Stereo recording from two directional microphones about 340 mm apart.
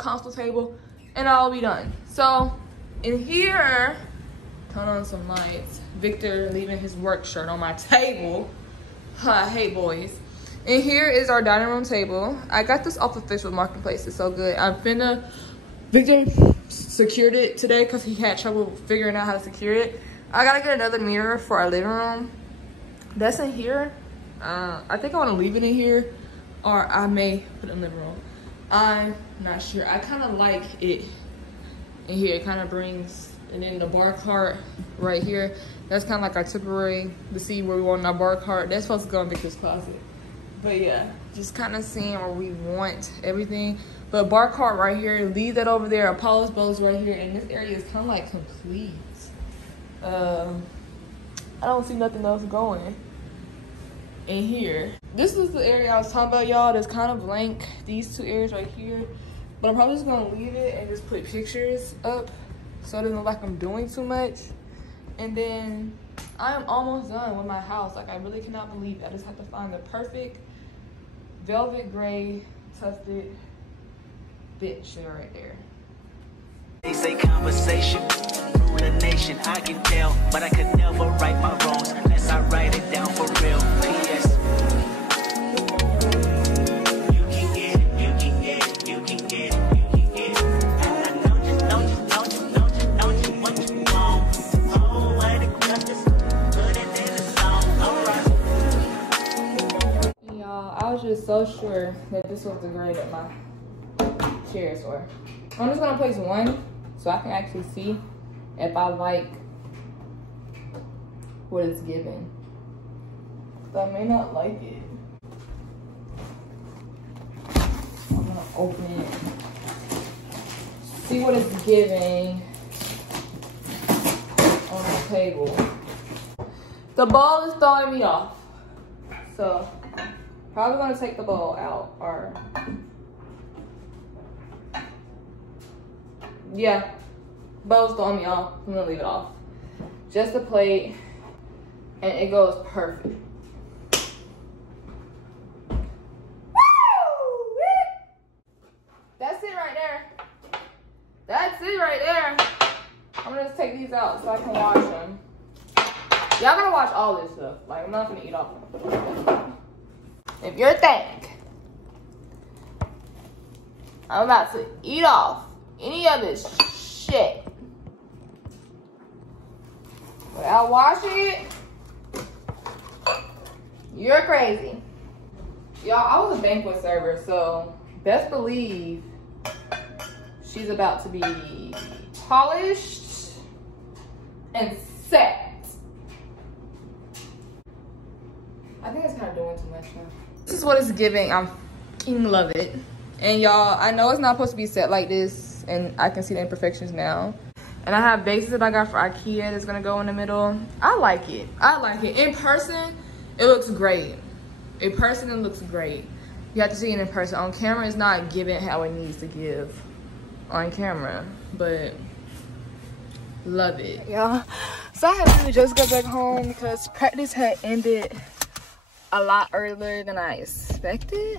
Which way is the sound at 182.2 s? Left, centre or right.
Centre.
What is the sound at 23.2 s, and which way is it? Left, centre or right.
A woman's voice, centre.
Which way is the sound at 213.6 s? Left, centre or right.
Centre.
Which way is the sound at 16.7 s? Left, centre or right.
Left.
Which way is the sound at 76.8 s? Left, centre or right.
Centre.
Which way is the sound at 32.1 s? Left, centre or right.
Centre.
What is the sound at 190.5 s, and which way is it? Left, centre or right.
A woman's voice, centre.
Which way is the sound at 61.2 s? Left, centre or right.
Centre.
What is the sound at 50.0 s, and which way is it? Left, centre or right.
A woman's voice, centre.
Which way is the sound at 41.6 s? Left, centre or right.
Centre.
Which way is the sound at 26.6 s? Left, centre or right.
Centre.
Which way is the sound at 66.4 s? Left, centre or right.
Centre.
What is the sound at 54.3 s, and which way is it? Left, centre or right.
A woman's voice, centre.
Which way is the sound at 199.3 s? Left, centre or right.
Centre.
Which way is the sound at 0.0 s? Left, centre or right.
Centre.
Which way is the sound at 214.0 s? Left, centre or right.
Centre.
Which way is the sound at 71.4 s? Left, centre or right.
Centre.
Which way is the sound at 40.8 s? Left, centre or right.
Left.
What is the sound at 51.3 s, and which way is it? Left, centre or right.
A woman's voice, centre.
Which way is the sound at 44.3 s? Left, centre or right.
Centre.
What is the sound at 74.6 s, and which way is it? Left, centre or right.
A woman's voice, centre.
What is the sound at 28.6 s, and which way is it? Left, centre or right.
A woman's voice, centre.